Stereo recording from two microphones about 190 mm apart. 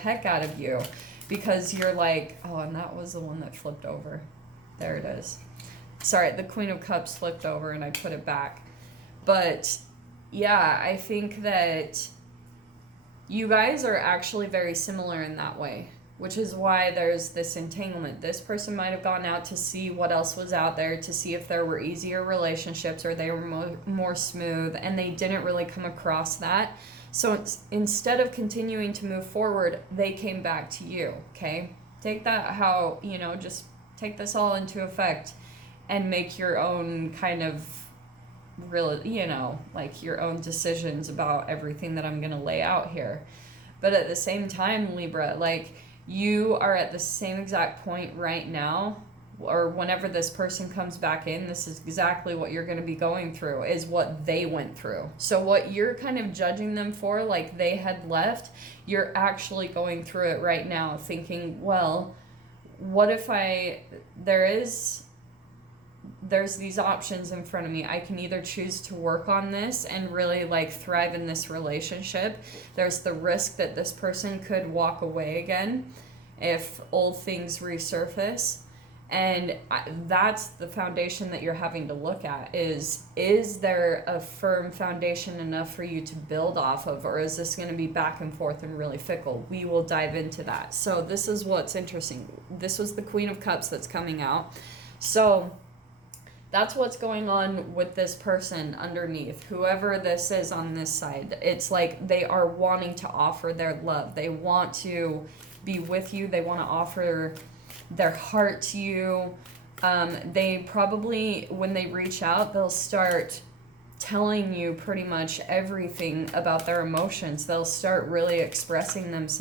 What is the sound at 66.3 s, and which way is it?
Speech, 50° right (ahead or behind).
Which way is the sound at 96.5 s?
40° right (ahead or behind).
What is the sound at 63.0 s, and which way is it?
Speech, 45° right (ahead or behind).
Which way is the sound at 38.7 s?
50° right (ahead or behind).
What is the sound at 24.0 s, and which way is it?
A woman's voice, 50° right (ahead or behind).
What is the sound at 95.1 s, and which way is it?
Speech, 50° right (ahead or behind).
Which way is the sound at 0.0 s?
50° right (ahead or behind).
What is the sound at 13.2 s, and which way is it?
A woman's voice, 50° right (ahead or behind).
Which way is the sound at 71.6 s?
55° right (ahead or behind).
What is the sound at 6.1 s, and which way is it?
A woman's voice, 50° right (ahead or behind).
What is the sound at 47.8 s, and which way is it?
Speech, 50° right (ahead or behind).